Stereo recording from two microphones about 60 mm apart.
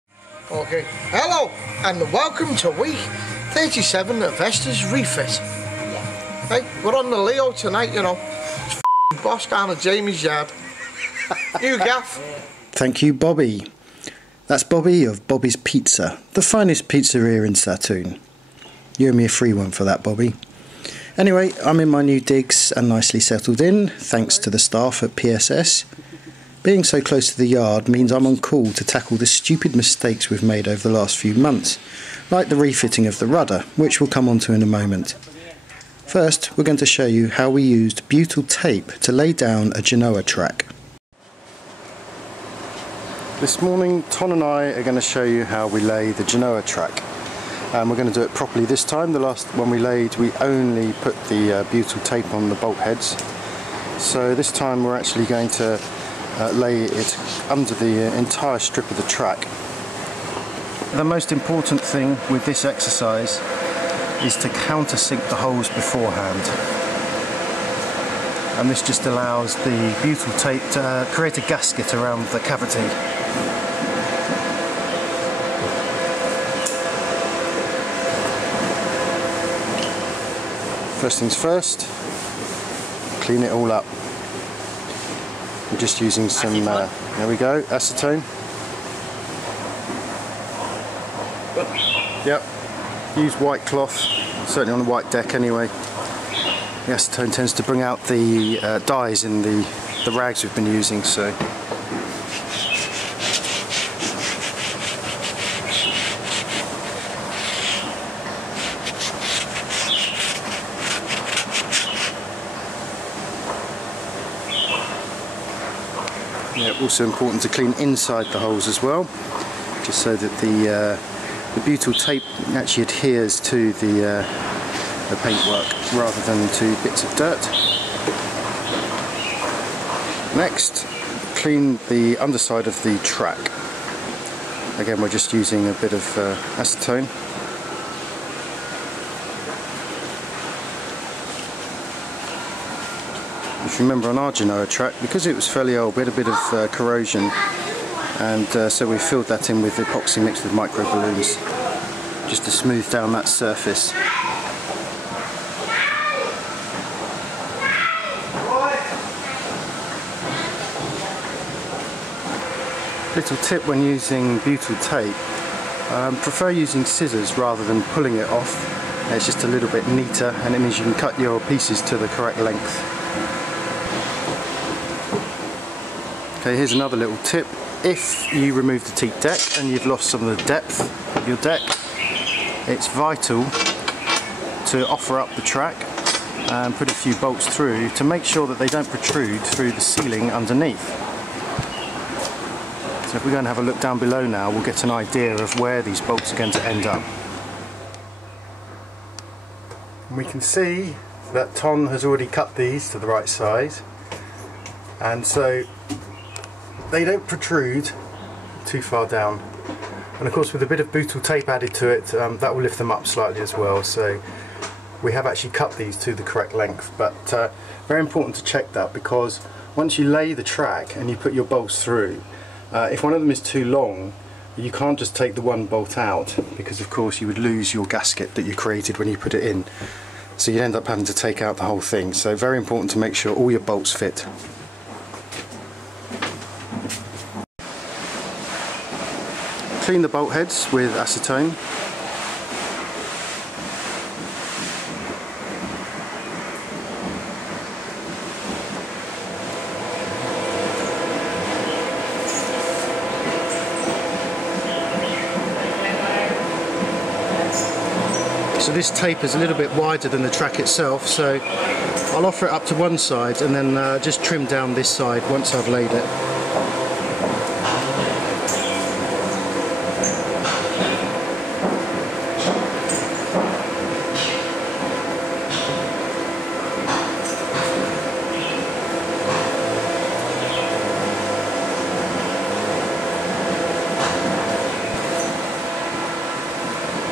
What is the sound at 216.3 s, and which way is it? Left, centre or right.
Speech, centre.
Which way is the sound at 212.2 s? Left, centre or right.
Centre.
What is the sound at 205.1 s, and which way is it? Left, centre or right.
Speech, centre.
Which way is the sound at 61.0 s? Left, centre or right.
Centre.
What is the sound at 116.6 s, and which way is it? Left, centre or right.
Speech, centre.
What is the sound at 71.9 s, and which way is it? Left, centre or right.
Speech, centre.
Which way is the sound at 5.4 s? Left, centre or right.
Right.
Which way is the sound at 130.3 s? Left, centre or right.
Centre.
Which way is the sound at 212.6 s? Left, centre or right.
Left.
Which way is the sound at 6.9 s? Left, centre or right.
Centre.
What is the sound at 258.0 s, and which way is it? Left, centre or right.
Speech, centre.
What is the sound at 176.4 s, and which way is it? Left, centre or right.
Speech, centre.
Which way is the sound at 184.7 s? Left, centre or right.
Centre.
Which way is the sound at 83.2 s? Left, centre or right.
Centre.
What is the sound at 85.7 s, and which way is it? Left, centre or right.
Speech, centre.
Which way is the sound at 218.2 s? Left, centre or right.
Centre.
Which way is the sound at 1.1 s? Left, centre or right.
Centre.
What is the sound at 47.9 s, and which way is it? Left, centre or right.
Speech, centre.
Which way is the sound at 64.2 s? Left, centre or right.
Centre.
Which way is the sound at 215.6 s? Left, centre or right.
Centre.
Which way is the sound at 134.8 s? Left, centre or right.
Centre.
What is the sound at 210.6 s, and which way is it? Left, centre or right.
Speech, left.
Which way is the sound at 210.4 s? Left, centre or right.
Left.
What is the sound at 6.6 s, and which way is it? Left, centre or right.
Speech, right.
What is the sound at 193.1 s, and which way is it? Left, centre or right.
Speech, centre.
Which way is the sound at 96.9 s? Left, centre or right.
Centre.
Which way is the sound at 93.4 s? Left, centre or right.
Centre.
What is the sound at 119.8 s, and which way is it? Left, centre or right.
Speech, centre.